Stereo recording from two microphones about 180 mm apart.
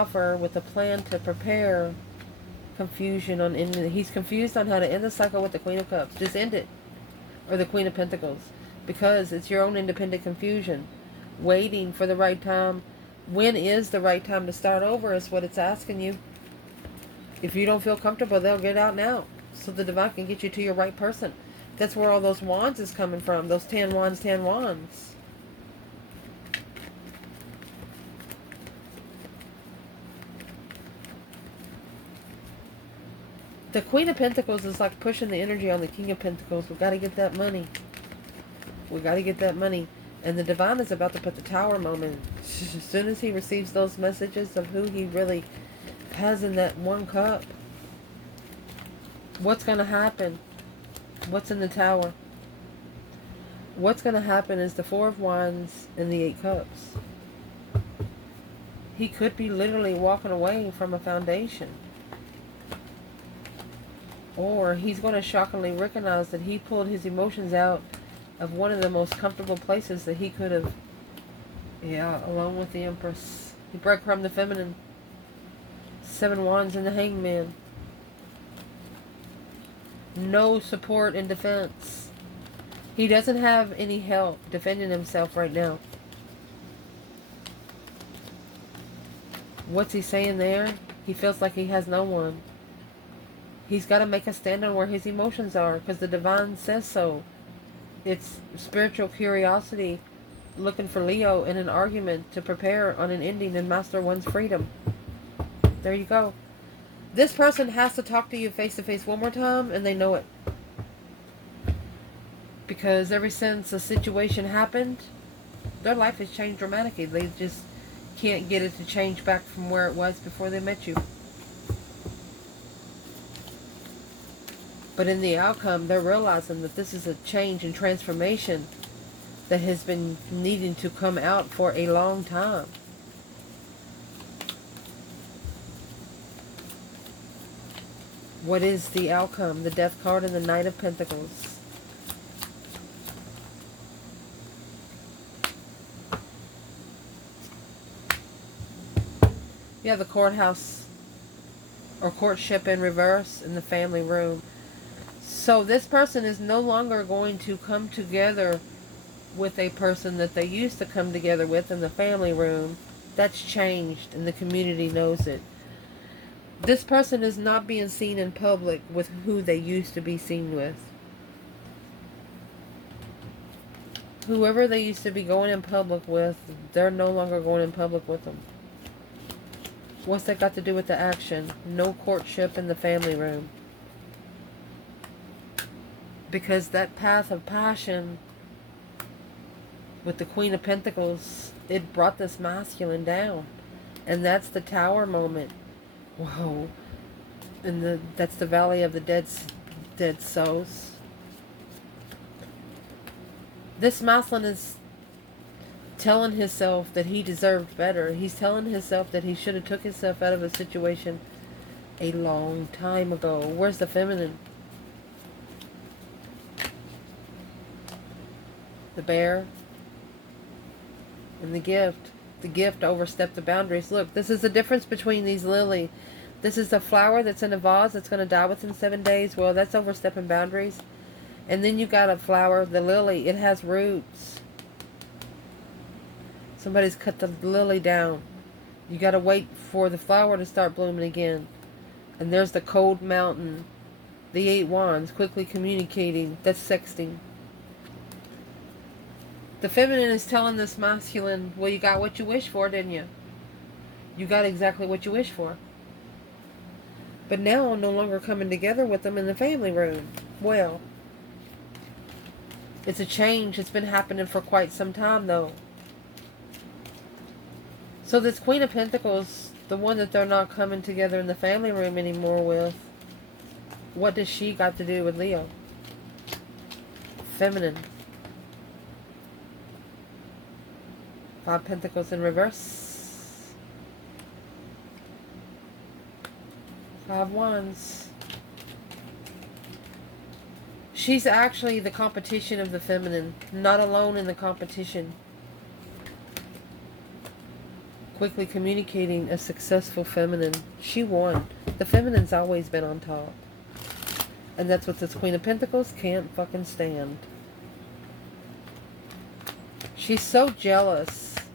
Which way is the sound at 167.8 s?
60° left (ahead or behind).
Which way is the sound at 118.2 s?
70° left (ahead or behind).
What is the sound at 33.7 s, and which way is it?
Speech, 60° left (ahead or behind).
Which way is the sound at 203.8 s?
75° left (ahead or behind).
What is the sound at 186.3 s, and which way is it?
Speech, 75° left (ahead or behind).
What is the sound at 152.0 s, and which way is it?
Speech, 70° left (ahead or behind).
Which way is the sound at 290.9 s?
75° left (ahead or behind).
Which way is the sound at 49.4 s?
70° left (ahead or behind).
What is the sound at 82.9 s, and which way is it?
Speech, 70° left (ahead or behind).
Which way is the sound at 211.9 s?
75° left (ahead or behind).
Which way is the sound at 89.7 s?
70° left (ahead or behind).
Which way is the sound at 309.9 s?
75° left (ahead or behind).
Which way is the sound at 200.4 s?
90° left.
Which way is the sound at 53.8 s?
75° left (ahead or behind).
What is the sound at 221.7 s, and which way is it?
Speech, 80° left.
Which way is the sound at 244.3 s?
70° left (ahead or behind).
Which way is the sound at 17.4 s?
60° left (ahead or behind).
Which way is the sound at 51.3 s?
70° left (ahead or behind).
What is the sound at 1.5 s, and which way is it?
Speech, 70° left (ahead or behind).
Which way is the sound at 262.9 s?
75° left (ahead or behind).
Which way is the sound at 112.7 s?
65° left (ahead or behind).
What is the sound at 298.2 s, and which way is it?
Speech, 70° left (ahead or behind).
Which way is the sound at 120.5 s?
65° left (ahead or behind).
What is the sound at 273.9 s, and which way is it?
Speech, 75° left (ahead or behind).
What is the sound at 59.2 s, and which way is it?
Speech, 70° left (ahead or behind).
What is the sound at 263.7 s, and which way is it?
Speech, 75° left (ahead or behind).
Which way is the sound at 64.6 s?
75° left (ahead or behind).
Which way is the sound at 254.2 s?
65° left (ahead or behind).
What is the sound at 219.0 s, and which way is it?
Speech, 70° left (ahead or behind).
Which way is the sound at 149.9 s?
70° left (ahead or behind).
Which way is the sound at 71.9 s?
65° left (ahead or behind).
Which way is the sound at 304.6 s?
65° left (ahead or behind).